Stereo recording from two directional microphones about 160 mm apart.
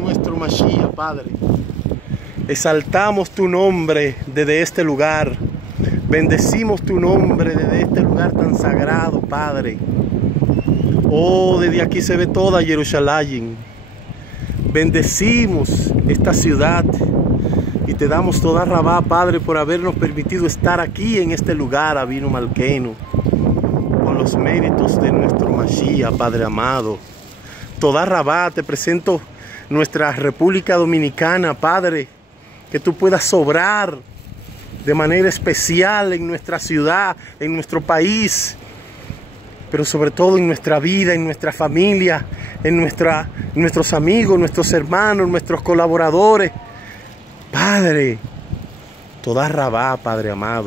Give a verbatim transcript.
nuestro Mashiach, Padre. Exaltamos tu nombre desde este lugar. Bendecimos tu nombre desde este lugar tan sagrado, Padre. Oh, desde aquí se ve toda Jerusalén. Bendecimos esta ciudad y te damos toda rabá, Padre, por habernos permitido estar aquí en este lugar, Avinu Malkeinu, con los méritos de nuestro Mashiach, Padre amado. Toda rabá, te presento nuestra República Dominicana, Padre, que tú puedas sobrar de manera especial en nuestra ciudad, en nuestro país, pero sobre todo en nuestra vida, en nuestra familia, en nuestra, nuestros amigos, nuestros hermanos, nuestros colaboradores. Padre, toda rabá, Padre amado.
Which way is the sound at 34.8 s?
15° left (ahead or behind).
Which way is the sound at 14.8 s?
15° left (ahead or behind).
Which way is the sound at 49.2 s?
25° left (ahead or behind).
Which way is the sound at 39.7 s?
10° left (ahead or behind).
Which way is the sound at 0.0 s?
10° left (ahead or behind).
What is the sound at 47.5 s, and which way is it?
Speech, 15° left (ahead or behind).